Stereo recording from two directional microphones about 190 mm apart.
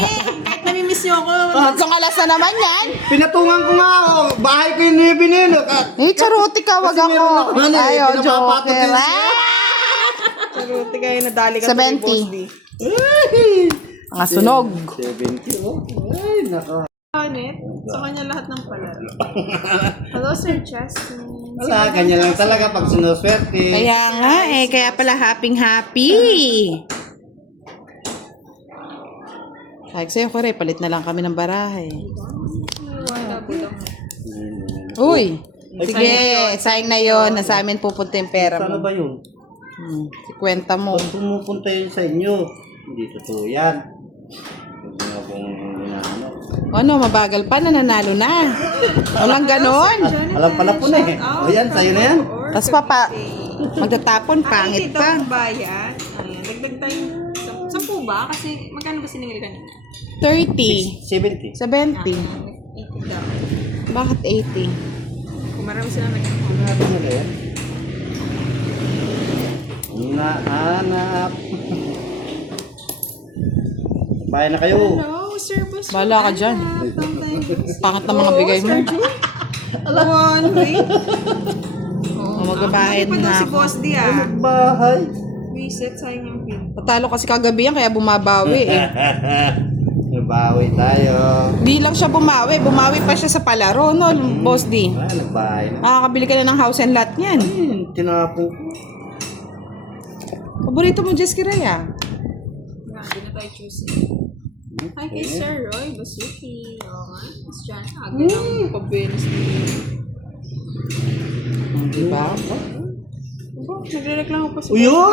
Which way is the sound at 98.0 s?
35° right (ahead or behind).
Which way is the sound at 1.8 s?
25° left (ahead or behind).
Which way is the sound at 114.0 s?
30° right (ahead or behind).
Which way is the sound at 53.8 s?
30° left (ahead or behind).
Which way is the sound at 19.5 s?
35° right (ahead or behind).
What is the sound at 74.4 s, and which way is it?
Speech, 35° right (ahead or behind).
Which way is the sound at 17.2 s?
30° right (ahead or behind).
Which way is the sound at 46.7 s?
25° left (ahead or behind).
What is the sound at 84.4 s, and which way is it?
Speech, 35° right (ahead or behind).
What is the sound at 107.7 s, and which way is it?
A woman's voice, 25° right (ahead or behind).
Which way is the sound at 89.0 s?
40° right (ahead or behind).